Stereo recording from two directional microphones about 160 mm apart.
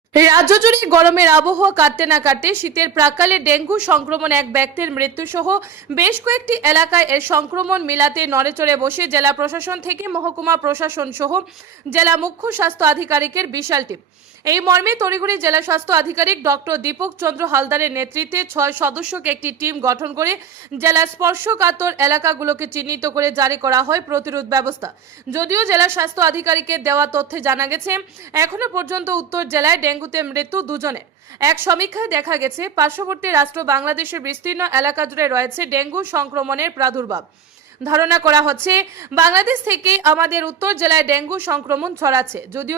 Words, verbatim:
রাজ্য জুড়ে গরমের আবহাওয়া কাটতে না কাটতে শীতের প্রাকালে ডেঙ্গু সংক্রমণ এক ব্যক্তির মৃত্যু সহ বেশ কয়েকটি এলাকায় এর সংক্রমণ মিলাতে নড়েচড়ে বসে জেলা প্রশাসন থেকে মহকুমা প্রশাসন সহ জেলা মুখ্য স্বাস্থ্য আধিকারিকের বিশাল টিম। এই মর্মে তড়িঘড়ি জেলা স্বাস্থ্য আধিকারিক ডক্টর দীপক চন্দ্র হালদারের নেতৃত্বে ছয় সদস্যক একটি টিম গঠন করে জেলা স্পর্শকাতর এলাকাগুলোকে চিহ্নিত করে জারি করা হয় প্রতিরোধ ব্যবস্থা। যদিও জেলা স্বাস্থ্য আধিকারিকের দেওয়া তথ্যে জানা গেছে এখনো পর্যন্ত উত্তর জেলায় ডেঙ্গুতে মৃত্যু দুজনের। এক সমীক্ষায় দেখা গেছে পার্শ্ববর্তী রাষ্ট্র বাংলাদেশের বিস্তীর্ণ এলাকা জুড়ে রয়েছে ডেঙ্গু সংক্রমণের প্রাদুর্ভাব। ধারণা করা হচ্ছে বাংলাদেশ থেকে আমাদের উত্তর জেলায় ডেঙ্গু সংক্রমণ ছড়াচ্ছে। যদিও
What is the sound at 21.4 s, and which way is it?
A woman's voice, 15° right (ahead or behind).